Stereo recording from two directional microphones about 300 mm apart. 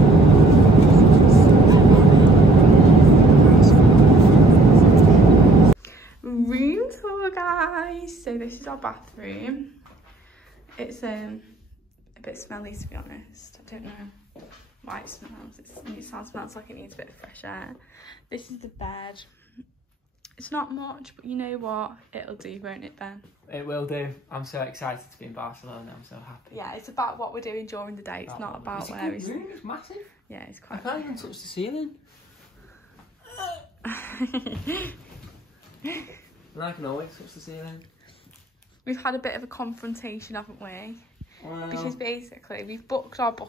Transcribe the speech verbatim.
Room tour, guys. So this is our bathroom. It's um a bit smelly, to be honest. I don't know why it smells. It's, it smells like it needs a bit of fresh air. This is the bed. It's not much, but you know what? It'll do, won't it, Ben? It will do. I'm so excited to be in Barcelona. I'm so happy. Yeah, it's about what we're doing during the day. It's not about where it's... It's massive. Yeah, it's quite... I can't even touch the ceiling. And I can always touch the ceiling. We've had a bit of a confrontation, haven't we? Well, because basically we've booked our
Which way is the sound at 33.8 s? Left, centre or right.
Centre.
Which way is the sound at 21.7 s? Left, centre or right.
Centre.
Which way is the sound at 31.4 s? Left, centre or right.
Centre.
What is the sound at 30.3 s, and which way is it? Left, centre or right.
A woman's voice, centre.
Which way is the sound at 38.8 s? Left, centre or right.
Centre.